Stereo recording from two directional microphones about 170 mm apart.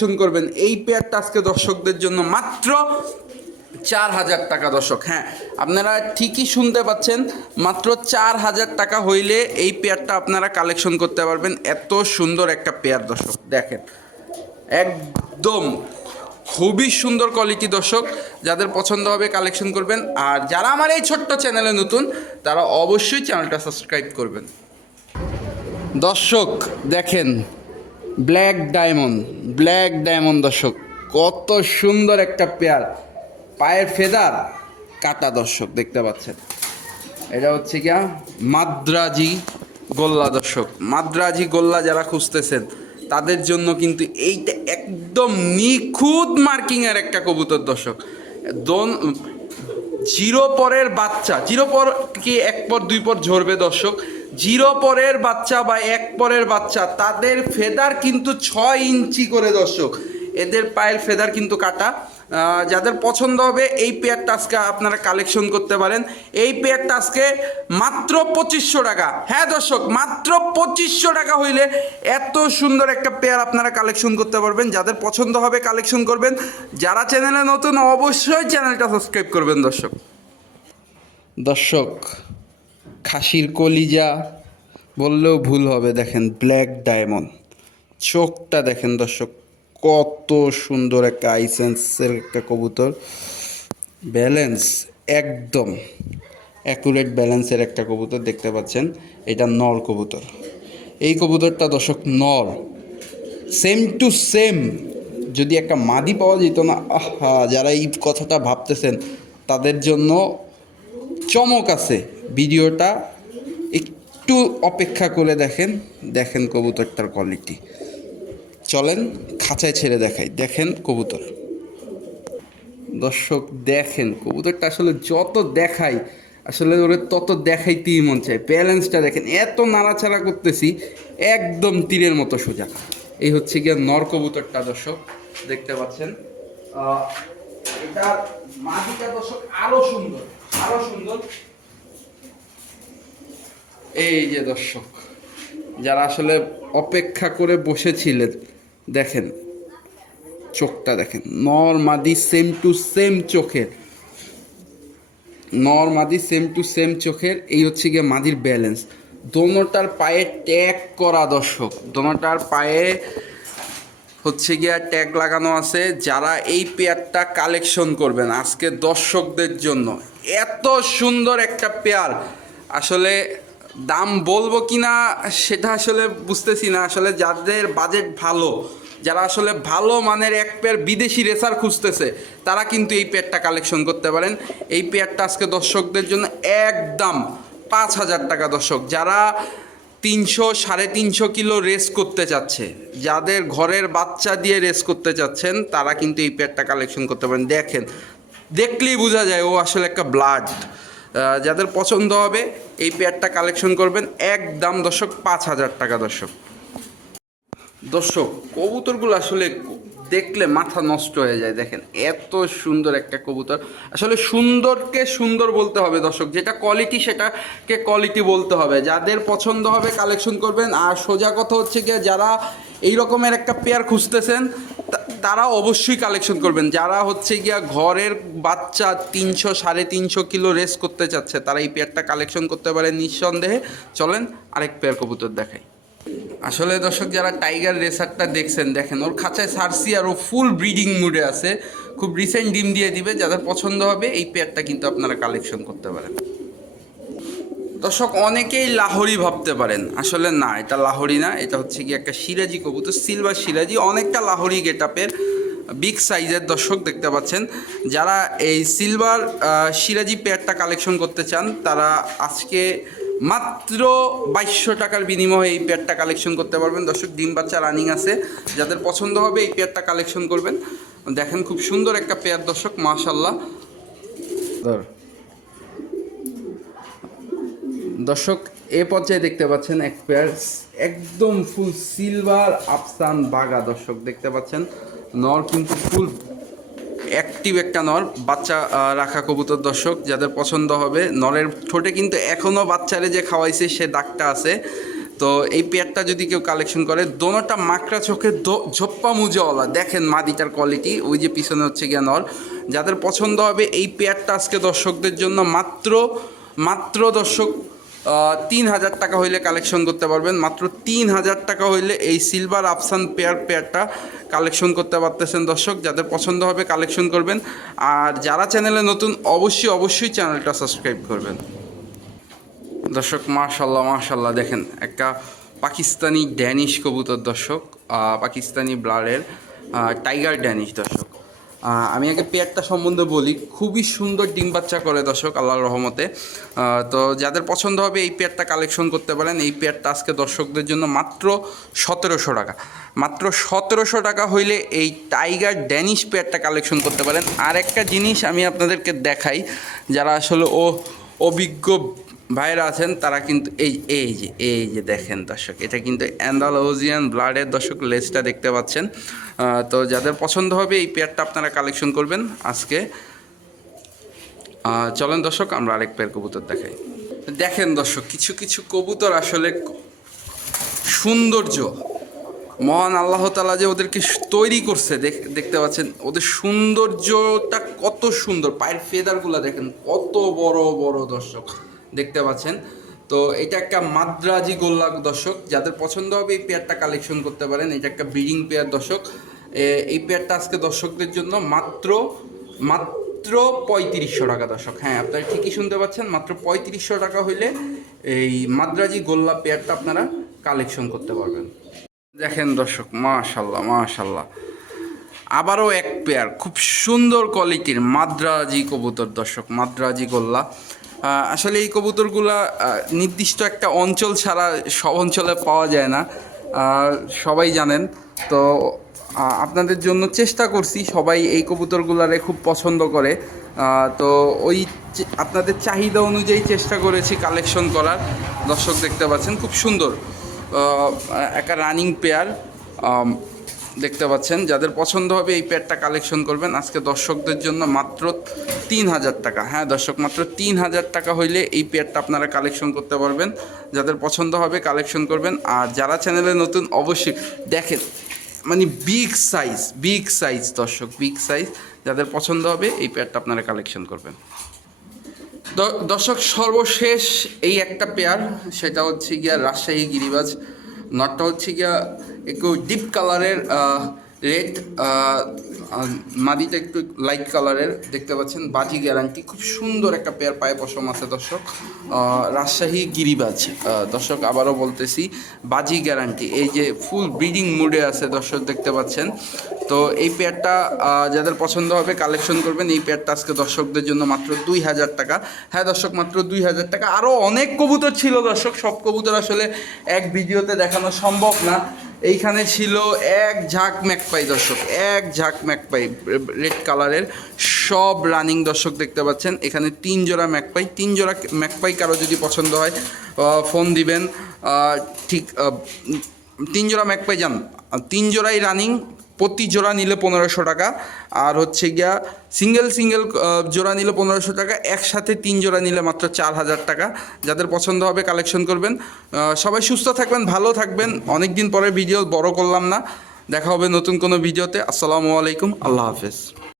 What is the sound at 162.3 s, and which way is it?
Speech, 10° left (ahead or behind).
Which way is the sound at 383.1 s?
40° right (ahead or behind).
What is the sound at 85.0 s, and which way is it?
A man's voice, 70° left (ahead or behind).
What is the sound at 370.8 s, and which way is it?
Speech, 5° right (ahead or behind).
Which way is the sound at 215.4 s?
10° right (ahead or behind).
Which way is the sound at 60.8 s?
Centre (ahead or behind).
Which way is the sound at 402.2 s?
10° left (ahead or behind).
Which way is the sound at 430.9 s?
15° right (ahead or behind).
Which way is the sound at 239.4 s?
5° right (ahead or behind).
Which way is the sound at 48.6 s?
5° right (ahead or behind).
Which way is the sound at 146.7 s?
90° left.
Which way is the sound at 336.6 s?
15° left (ahead or behind).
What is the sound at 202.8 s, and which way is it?
A man's voice, 5° left (ahead or behind).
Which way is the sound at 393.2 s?
45° right (ahead or behind).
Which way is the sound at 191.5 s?
Centre (ahead or behind).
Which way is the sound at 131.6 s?
55° left (ahead or behind).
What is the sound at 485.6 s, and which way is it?
A man's voice, 15° right (ahead or behind).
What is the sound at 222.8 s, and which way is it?
Speech, 25° right (ahead or behind).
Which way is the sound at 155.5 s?
70° left (ahead or behind).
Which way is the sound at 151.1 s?
55° left (ahead or behind).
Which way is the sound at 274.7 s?
50° right (ahead or behind).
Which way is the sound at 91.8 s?
80° left.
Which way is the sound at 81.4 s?
50° left (ahead or behind).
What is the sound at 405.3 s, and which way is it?
A man's voice, 5° left (ahead or behind).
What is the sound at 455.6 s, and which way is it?
A man's voice, 5° right (ahead or behind).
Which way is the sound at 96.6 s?
55° left (ahead or behind).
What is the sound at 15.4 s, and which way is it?
A man's voice, 10° right (ahead or behind).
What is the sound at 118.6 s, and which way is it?
Speech, 55° left (ahead or behind).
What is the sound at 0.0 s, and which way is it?
A man's voice, 25° right (ahead or behind).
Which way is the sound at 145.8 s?
50° left (ahead or behind).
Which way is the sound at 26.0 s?
40° left (ahead or behind).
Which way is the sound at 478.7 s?
5° right (ahead or behind).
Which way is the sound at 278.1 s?
50° right (ahead or behind).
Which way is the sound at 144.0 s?
55° left (ahead or behind).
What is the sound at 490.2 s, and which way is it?
A man's voice, 20° left (ahead or behind).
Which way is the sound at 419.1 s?
20° right (ahead or behind).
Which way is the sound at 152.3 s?
90° left.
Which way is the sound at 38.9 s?
40° left (ahead or behind).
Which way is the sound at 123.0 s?
55° left (ahead or behind).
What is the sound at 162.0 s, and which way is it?
Speech, 30° left (ahead or behind).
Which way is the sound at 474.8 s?
10° right (ahead or behind).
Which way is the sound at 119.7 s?
70° left (ahead or behind).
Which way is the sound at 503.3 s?
5° right (ahead or behind).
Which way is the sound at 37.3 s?
75° left (ahead or behind).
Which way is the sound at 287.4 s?
Centre (ahead or behind).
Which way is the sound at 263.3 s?
10° right (ahead or behind).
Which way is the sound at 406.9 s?
5° left (ahead or behind).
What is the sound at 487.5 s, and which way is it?
A man's voice, 15° left (ahead or behind).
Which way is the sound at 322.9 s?
5° right (ahead or behind).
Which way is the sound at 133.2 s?
80° left.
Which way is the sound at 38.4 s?
60° left (ahead or behind).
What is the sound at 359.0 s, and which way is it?
Speech, 5° left (ahead or behind).